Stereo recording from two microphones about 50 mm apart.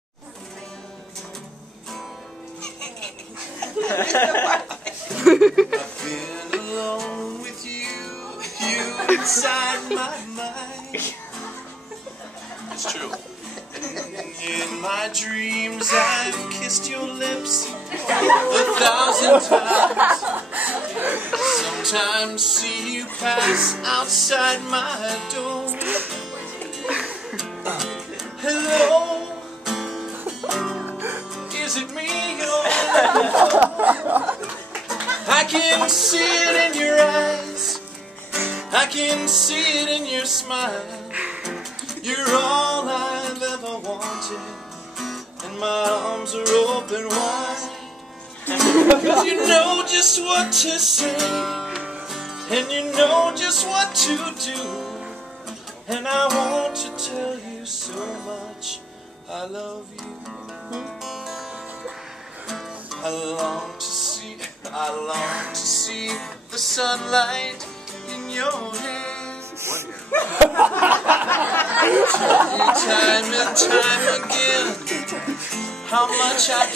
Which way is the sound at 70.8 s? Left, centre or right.
Right.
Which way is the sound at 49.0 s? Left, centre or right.
Centre.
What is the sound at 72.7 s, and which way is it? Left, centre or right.
Speech, centre.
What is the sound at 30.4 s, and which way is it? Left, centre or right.
Music, centre.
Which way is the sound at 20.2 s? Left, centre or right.
Right.